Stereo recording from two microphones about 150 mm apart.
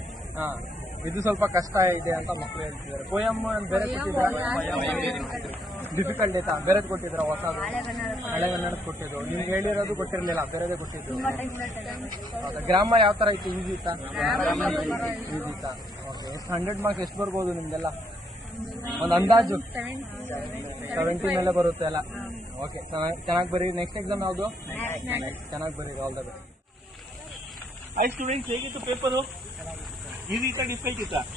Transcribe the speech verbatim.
ಇದು ಸ್ವಲ್ಪ ಕಷ್ಟ ಇದೆ ಅಂತ ಮಕ್ಕಳು ಹೇಳ್ತಿದ್ದಾರೆ. ಪೋಯಮ್ ಬೇರೆ ಡಿಫಿಕಲ್ಟ್ ಐತಾ? ಬೇರೆದು ಕೊಟ್ಟಿದ್ರ? ಹೊಸದು ಹಳೆಗನ್ನಡ ಕೊಟ್ಟಿದ್ದು? ನಿಮ್ಗೆ ಹೇಳಿರೋದು ಕೊಟ್ಟಿರ್ಲಿಲ್ಲ, ಬೇರೆದೇ ಕೊಟ್ಟಿದ್ದು? ಹೌದಾ? ಗ್ರಾಮ ಯಾವ ತರ ಐತಿ? ಈಸಿ ಇತ್ತಾ? ಈಸಿ ಇತ್ತಾ? ಓಕೆ. ಎಷ್ಟು ಹಂಡ್ರೆಡ್ ಮಾರ್ಕ್ಸ್ ಎಷ್ಟು ಬರ್ಬೋದು ನಿಮ್ದೆಲ್ಲ? ಒಂದು ಅಂದಾಜು ಸೆವೆಂಟಿ ಮೇಲೆ ಬರುತ್ತೆ ಎಲ್ಲ. ಓಕೆ, ಚೆನ್ನಾಗಿ ಬರೀ. ನೆಕ್ಸ್ಟ್ ಎಕ್ಸಾಮ್ ಯಾವುದು? ಚೆನ್ನಾಗಿ ಬರೀ. All the best. Hi students, ಹೇಗಿತ್ತು ಪೇಪರು? ಈಸಿ ಇತ್ತಾ ಡಿಫಿಕಲ್ಟ್ ಇತ್ತಾ?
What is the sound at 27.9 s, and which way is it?
Speech, 50° right (ahead or behind).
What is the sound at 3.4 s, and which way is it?
Speech, 10° right (ahead or behind).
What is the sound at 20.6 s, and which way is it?
Speech, 15° right (ahead or behind).